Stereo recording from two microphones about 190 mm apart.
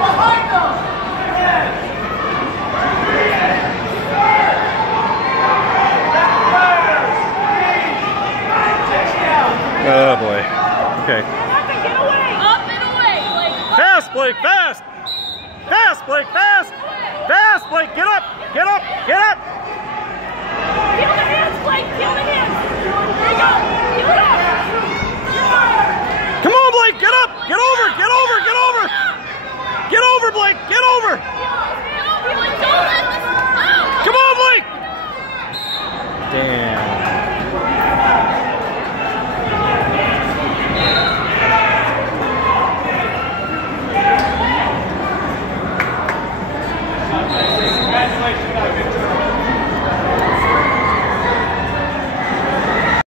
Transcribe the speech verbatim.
Oh boy. Okay. Get away. Up and away. Like, fast, Blake, fast. Fast, Blake, fast. Fast, Blake, get up. Get up. Get up. Feel the hands, Blake. Feel the hands. There you go. Feel it up. Come on, Blake. Get up. Get over. Get over. Get over. Get over, Blake. Get over. Come on, Blake. Damn. Congratulations.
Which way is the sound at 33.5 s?
70° right (ahead or behind).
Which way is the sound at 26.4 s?
20° left (ahead or behind).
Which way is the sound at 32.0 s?
75° right (ahead or behind).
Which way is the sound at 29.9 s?
20° left (ahead or behind).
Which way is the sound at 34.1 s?
25° left (ahead or behind).